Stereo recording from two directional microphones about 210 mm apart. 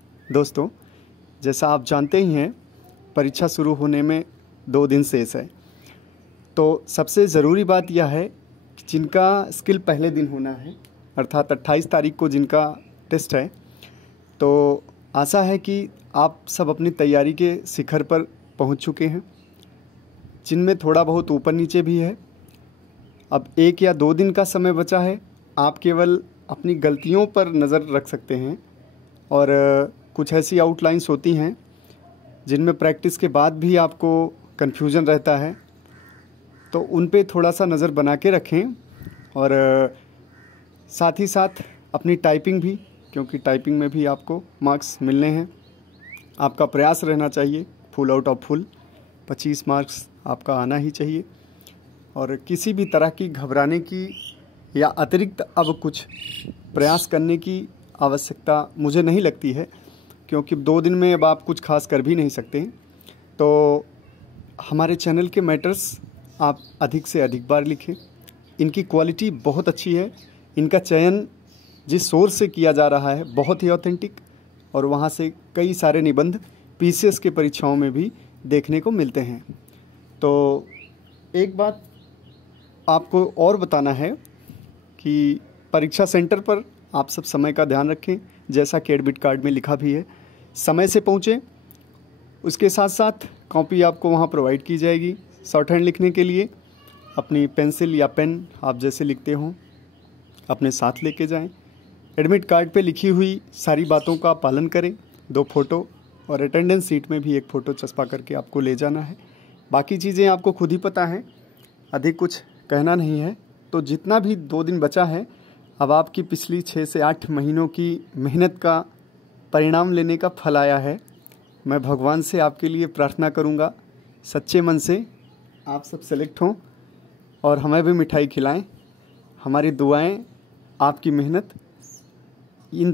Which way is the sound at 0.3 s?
30° left (ahead or behind).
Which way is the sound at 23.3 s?
35° left (ahead or behind).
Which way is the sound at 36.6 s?
30° left (ahead or behind).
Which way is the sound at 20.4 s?
35° left (ahead or behind).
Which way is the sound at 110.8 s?
20° left (ahead or behind).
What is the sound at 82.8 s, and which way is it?
Speech, 30° left (ahead or behind).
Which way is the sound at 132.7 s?
25° left (ahead or behind).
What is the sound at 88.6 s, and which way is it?
Speech, 30° left (ahead or behind).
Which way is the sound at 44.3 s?
35° left (ahead or behind).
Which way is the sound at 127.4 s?
25° left (ahead or behind).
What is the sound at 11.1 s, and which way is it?
Speech, 30° left (ahead or behind).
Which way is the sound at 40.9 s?
35° left (ahead or behind).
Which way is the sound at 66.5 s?
35° left (ahead or behind).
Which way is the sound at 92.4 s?
30° left (ahead or behind).